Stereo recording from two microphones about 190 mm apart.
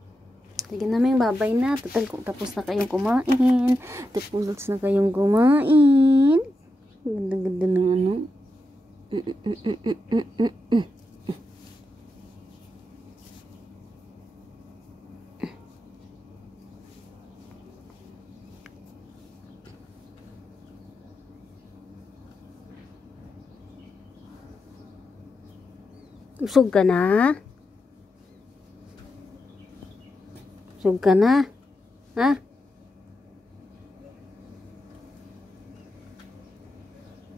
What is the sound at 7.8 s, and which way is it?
Speech, 35° right (ahead or behind).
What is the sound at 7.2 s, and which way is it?
Speech, 5° right (ahead or behind).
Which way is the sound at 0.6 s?
Centre (ahead or behind).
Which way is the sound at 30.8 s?
Centre (ahead or behind).